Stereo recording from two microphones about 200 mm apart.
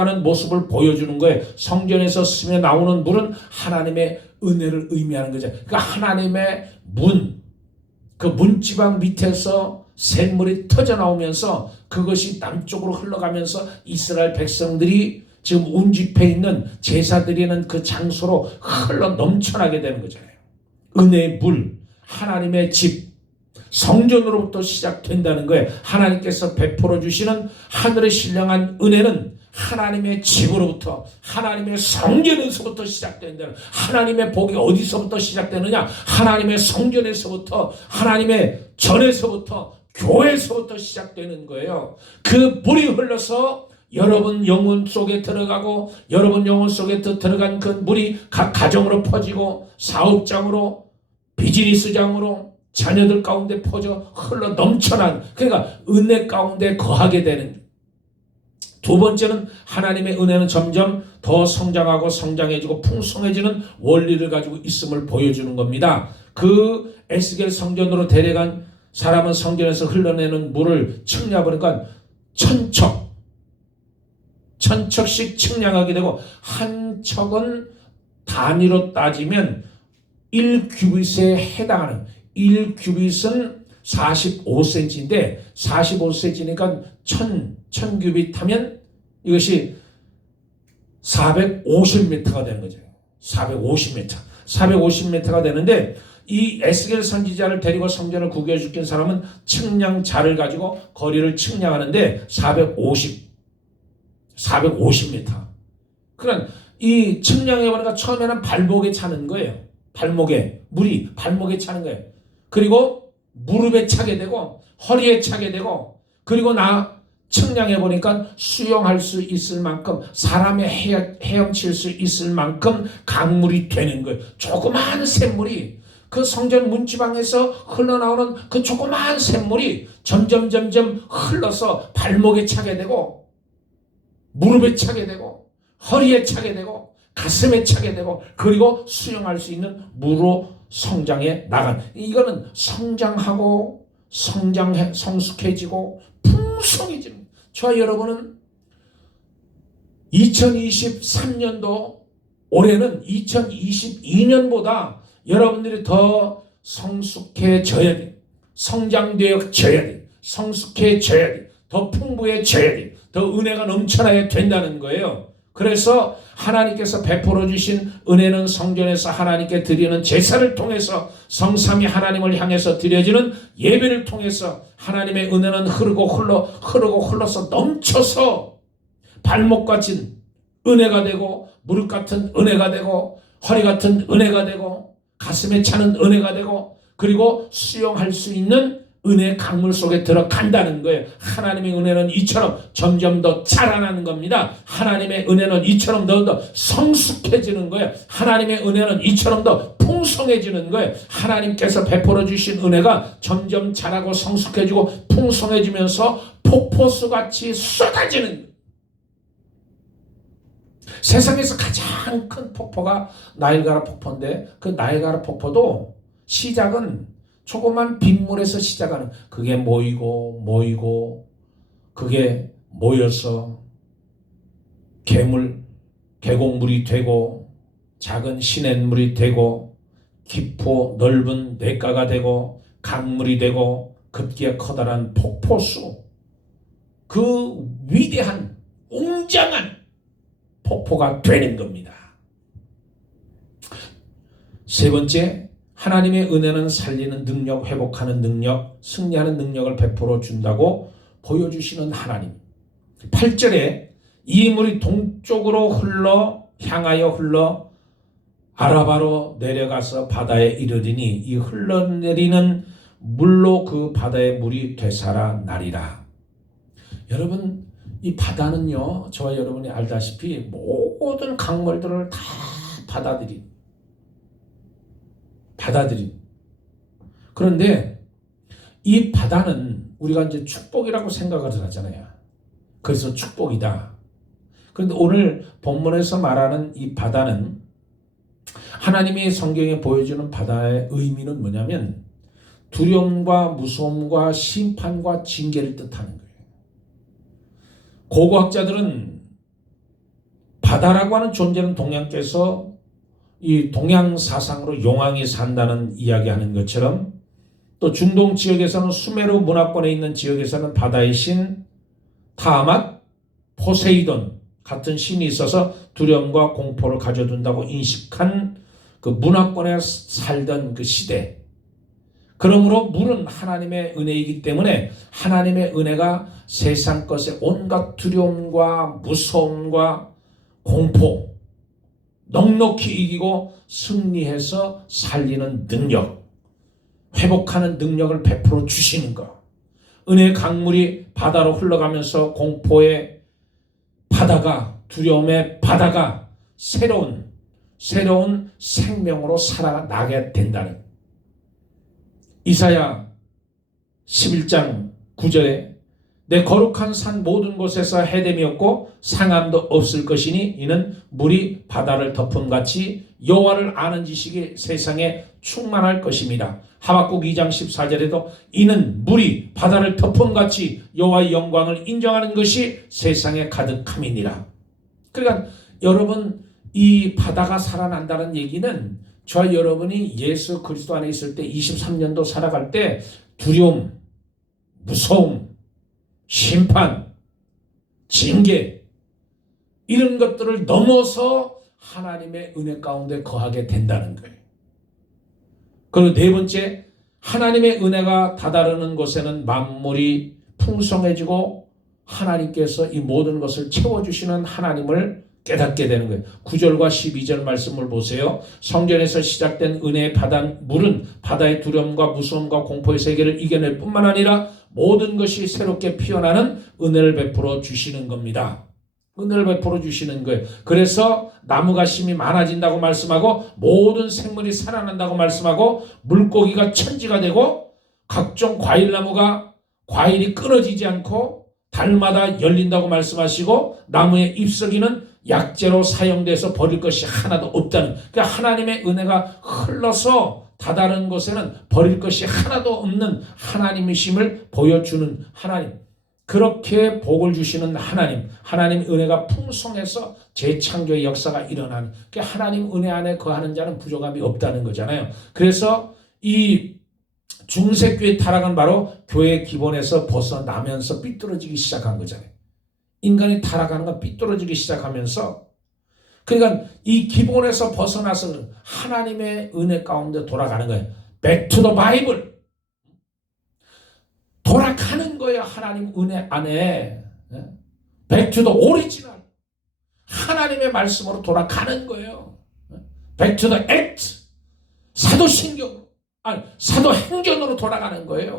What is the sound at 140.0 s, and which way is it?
Speech, 10° left (ahead or behind).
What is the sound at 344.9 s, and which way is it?
Speech, 10° left (ahead or behind).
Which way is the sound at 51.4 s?
10° left (ahead or behind).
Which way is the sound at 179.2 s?
10° left (ahead or behind).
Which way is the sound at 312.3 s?
10° left (ahead or behind).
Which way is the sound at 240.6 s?
10° left (ahead or behind).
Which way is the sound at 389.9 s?
10° left (ahead or behind).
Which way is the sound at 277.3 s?
10° left (ahead or behind).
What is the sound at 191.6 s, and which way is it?
Speech, 10° left (ahead or behind).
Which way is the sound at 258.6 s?
10° left (ahead or behind).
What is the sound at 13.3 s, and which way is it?
Speech, 10° left (ahead or behind).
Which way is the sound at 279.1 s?
10° left (ahead or behind).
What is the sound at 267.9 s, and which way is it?
Speech, 10° left (ahead or behind).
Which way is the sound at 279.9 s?
10° left (ahead or behind).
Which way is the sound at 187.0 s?
10° left (ahead or behind).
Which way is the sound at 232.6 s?
10° left (ahead or behind).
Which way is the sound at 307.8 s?
10° left (ahead or behind).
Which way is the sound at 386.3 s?
10° left (ahead or behind).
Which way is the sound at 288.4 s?
10° left (ahead or behind).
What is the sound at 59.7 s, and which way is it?
Speech, 10° left (ahead or behind).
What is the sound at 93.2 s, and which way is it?
A man's voice, 10° left (ahead or behind).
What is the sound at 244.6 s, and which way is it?
Speech, 10° left (ahead or behind).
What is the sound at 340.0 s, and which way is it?
Speech, 10° left (ahead or behind).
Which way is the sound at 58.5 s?
10° left (ahead or behind).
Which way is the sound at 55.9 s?
10° left (ahead or behind).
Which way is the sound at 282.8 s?
10° left (ahead or behind).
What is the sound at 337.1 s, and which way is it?
Speech, 10° left (ahead or behind).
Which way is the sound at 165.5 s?
10° left (ahead or behind).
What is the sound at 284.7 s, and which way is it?
A man's voice, 10° left (ahead or behind).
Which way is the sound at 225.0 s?
10° left (ahead or behind).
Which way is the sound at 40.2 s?
10° left (ahead or behind).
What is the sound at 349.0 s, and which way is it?
Speech, 10° left (ahead or behind).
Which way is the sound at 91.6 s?
10° left (ahead or behind).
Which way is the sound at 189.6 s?
10° left (ahead or behind).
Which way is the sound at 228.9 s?
10° left (ahead or behind).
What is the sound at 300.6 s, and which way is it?
A man's voice, 10° left (ahead or behind).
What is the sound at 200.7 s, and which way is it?
Speech, 10° left (ahead or behind).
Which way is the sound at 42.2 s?
10° left (ahead or behind).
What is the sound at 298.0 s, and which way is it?
A man's voice, 10° left (ahead or behind).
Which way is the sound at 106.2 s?
10° left (ahead or behind).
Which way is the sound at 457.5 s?
10° left (ahead or behind).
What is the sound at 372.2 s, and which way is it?
A man's voice, 10° left (ahead or behind).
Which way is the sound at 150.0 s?
10° left (ahead or behind).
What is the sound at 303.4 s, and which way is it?
Speech, 10° left (ahead or behind).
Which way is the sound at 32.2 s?
10° left (ahead or behind).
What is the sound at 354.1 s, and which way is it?
Speech, 10° left (ahead or behind).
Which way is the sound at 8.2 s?
10° left (ahead or behind).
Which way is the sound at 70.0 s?
10° left (ahead or behind).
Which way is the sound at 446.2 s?
10° left (ahead or behind).